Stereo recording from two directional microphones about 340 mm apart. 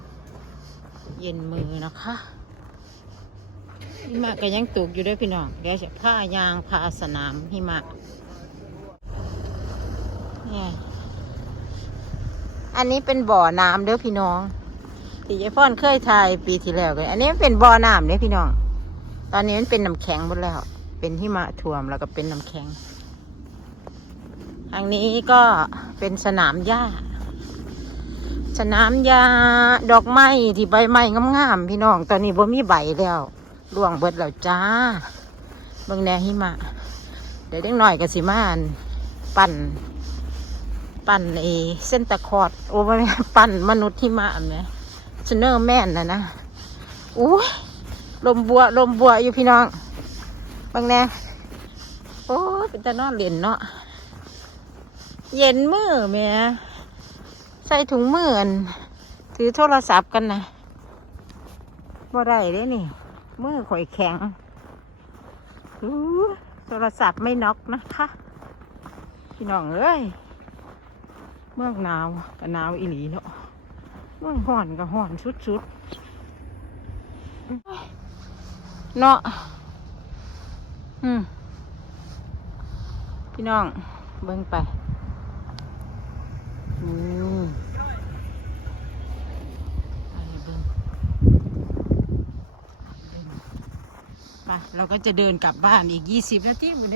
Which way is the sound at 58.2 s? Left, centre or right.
Centre.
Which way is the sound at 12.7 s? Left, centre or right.
Centre.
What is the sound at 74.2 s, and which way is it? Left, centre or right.
Speech, centre.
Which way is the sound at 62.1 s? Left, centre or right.
Centre.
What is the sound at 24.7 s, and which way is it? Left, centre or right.
Speech, centre.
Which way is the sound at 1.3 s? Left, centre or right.
Centre.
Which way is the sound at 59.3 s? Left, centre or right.
Centre.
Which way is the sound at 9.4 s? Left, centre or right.
Right.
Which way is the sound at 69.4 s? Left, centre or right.
Centre.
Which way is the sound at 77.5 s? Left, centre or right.
Left.